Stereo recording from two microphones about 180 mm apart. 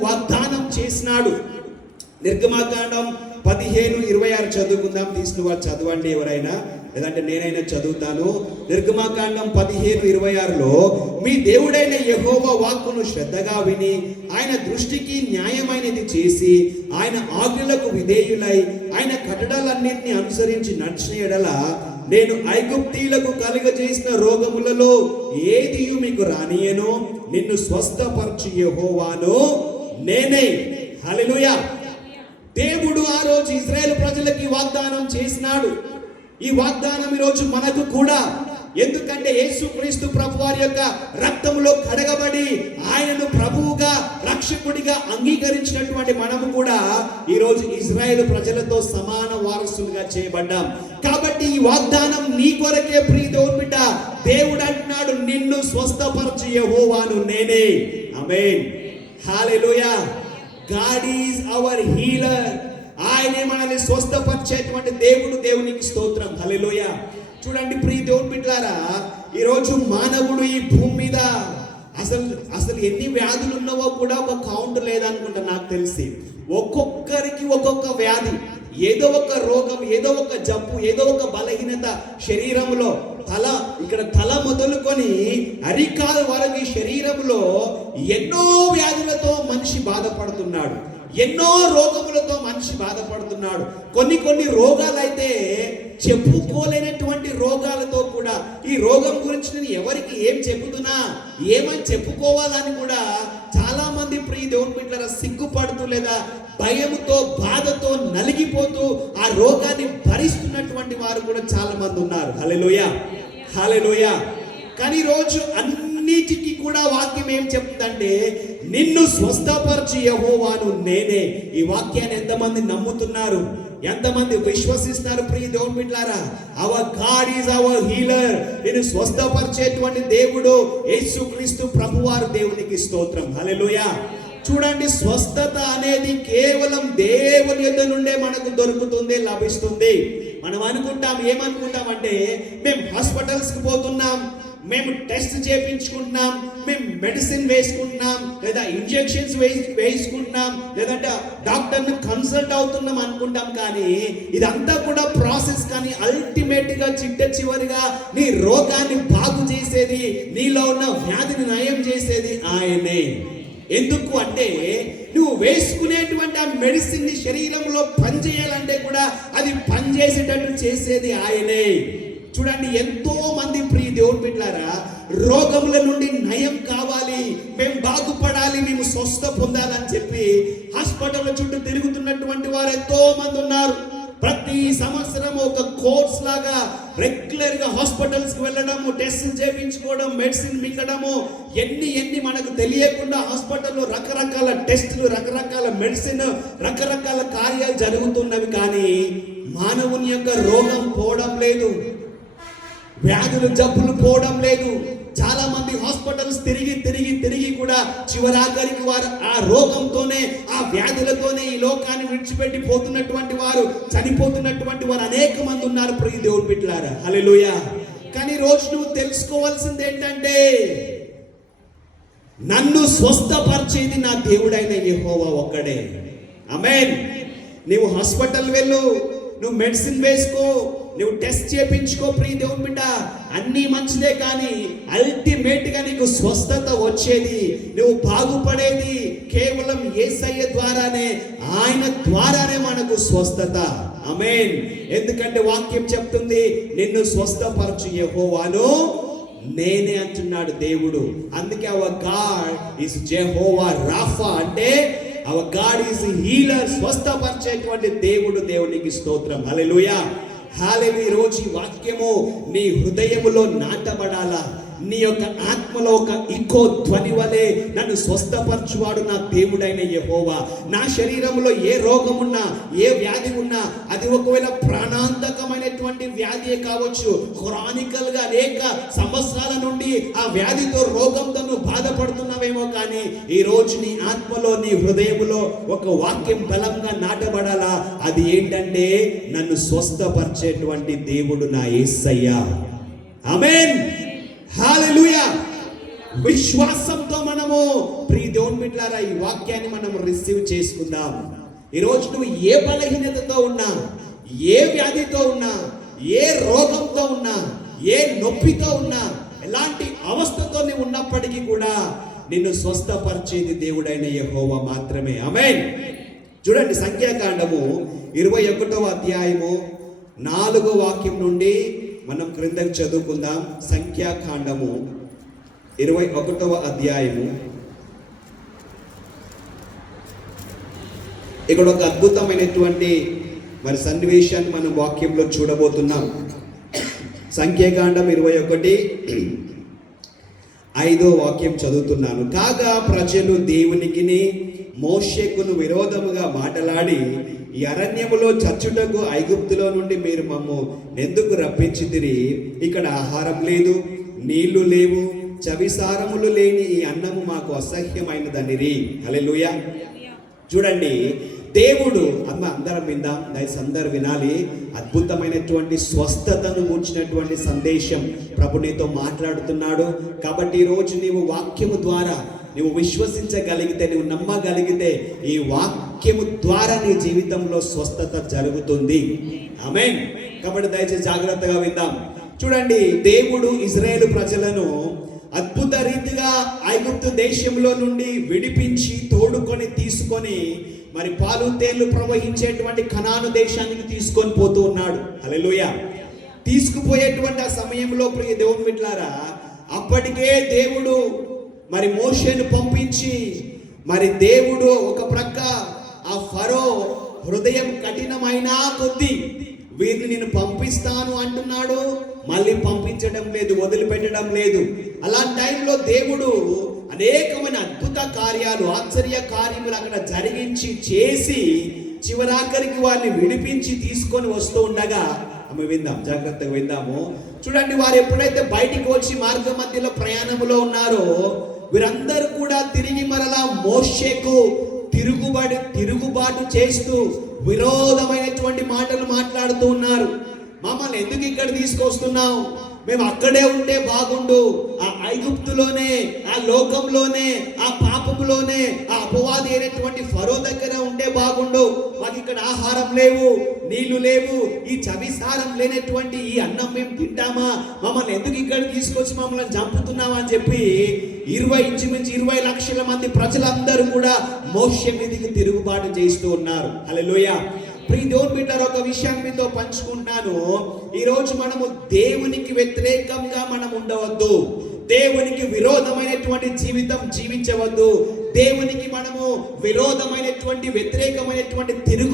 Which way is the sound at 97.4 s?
25° left (ahead or behind).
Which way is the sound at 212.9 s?
45° right (ahead or behind).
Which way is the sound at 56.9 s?
45° right (ahead or behind).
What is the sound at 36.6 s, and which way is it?
Speech, 25° left (ahead or behind).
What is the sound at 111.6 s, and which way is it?
A man's voice, 45° right (ahead or behind).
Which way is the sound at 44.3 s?
25° left (ahead or behind).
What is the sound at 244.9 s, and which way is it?
Speech, 45° right (ahead or behind).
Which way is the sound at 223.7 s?
45° right (ahead or behind).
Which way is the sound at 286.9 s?
25° left (ahead or behind).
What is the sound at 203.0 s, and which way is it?
A man's voice, 25° left (ahead or behind).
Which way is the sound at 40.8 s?
45° right (ahead or behind).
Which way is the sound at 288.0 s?
45° right (ahead or behind).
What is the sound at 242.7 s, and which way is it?
A man's voice, 25° left (ahead or behind).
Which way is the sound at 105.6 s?
25° left (ahead or behind).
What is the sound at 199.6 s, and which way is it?
A man's voice, 25° left (ahead or behind).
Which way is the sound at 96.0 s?
45° right (ahead or behind).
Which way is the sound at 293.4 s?
45° right (ahead or behind).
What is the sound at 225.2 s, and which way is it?
Speech, 45° right (ahead or behind).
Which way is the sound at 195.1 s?
45° right (ahead or behind).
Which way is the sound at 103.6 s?
25° left (ahead or behind).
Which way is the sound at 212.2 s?
25° left (ahead or behind).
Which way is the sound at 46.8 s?
25° left (ahead or behind).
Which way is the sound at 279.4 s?
25° left (ahead or behind).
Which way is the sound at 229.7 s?
25° left (ahead or behind).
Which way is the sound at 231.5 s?
25° left (ahead or behind).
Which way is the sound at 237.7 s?
45° right (ahead or behind).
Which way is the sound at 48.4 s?
25° left (ahead or behind).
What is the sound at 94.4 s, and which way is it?
A man's voice, 25° left (ahead or behind).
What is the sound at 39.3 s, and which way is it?
Speech, 25° left (ahead or behind).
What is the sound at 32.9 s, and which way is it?
Speech, 25° left (ahead or behind).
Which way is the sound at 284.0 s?
45° right (ahead or behind).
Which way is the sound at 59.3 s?
25° left (ahead or behind).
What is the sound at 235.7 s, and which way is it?
A man's voice, 25° left (ahead or behind).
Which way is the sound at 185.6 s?
25° left (ahead or behind).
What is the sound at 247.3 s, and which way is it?
Speech, 45° right (ahead or behind).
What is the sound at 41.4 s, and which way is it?
Speech, 25° left (ahead or behind).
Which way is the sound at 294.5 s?
45° right (ahead or behind).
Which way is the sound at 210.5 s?
45° right (ahead or behind).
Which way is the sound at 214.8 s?
25° left (ahead or behind).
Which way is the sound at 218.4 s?
25° left (ahead or behind).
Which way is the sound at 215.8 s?
45° right (ahead or behind).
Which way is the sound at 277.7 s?
25° left (ahead or behind).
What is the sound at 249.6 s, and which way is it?
Speech, 45° right (ahead or behind).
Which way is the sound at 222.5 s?
25° left (ahead or behind).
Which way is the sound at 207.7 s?
25° left (ahead or behind).